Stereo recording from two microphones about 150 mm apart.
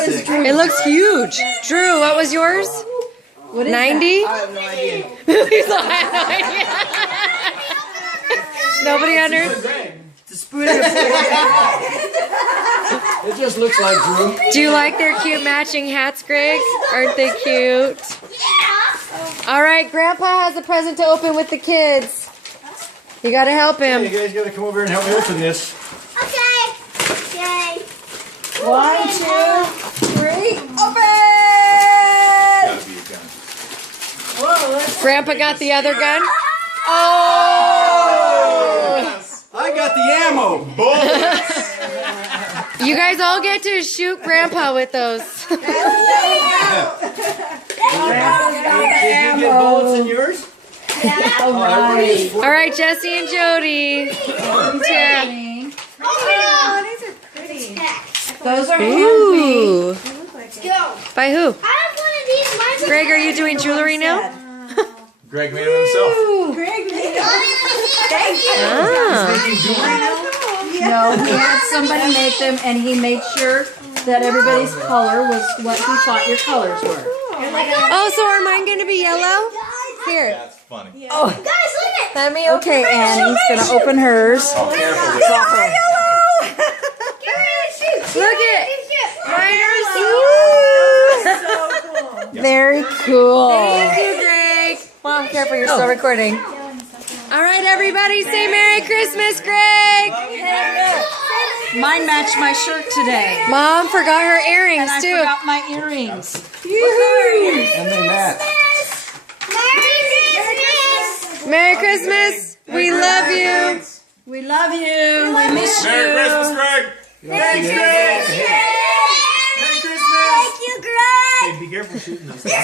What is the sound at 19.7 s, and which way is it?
Speech, 15° left (ahead or behind).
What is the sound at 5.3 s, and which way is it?
Speech, centre (ahead or behind).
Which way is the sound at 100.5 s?
35° right (ahead or behind).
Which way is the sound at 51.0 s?
15° left (ahead or behind).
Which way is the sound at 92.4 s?
20° left (ahead or behind).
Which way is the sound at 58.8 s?
Centre (ahead or behind).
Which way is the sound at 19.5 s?
Centre (ahead or behind).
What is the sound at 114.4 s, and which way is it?
A woman's voice, 55° right (ahead or behind).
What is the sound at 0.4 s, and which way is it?
A woman's voice, 5° left (ahead or behind).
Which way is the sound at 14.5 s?
Centre (ahead or behind).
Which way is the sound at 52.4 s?
Centre (ahead or behind).